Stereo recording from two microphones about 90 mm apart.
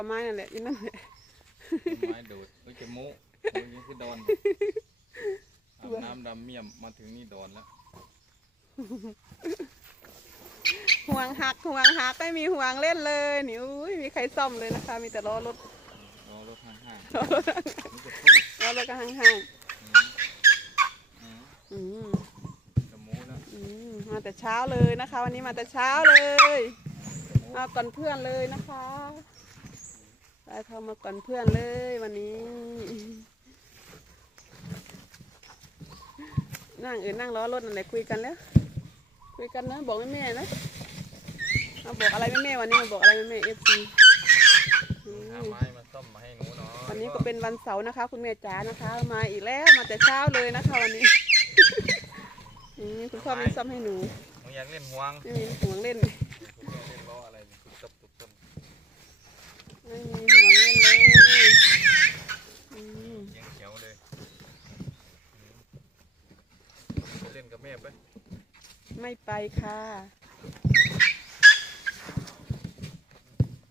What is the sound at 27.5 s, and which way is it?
Speech, 25° left (ahead or behind).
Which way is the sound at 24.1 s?
20° left (ahead or behind).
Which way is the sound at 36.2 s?
30° left (ahead or behind).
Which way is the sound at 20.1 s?
30° right (ahead or behind).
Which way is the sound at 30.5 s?
20° left (ahead or behind).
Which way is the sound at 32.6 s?
25° left (ahead or behind).